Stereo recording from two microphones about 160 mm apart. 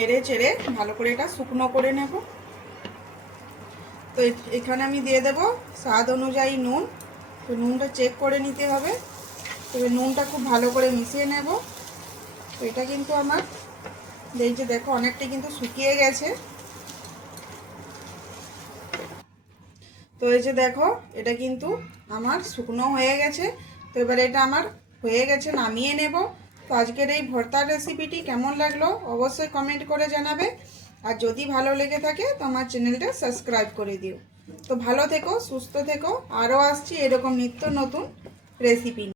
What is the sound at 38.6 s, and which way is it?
A woman's voice, 45° right (ahead or behind).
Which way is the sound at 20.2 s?
45° right (ahead or behind).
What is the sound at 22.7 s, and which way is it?
A woman's voice, 45° right (ahead or behind).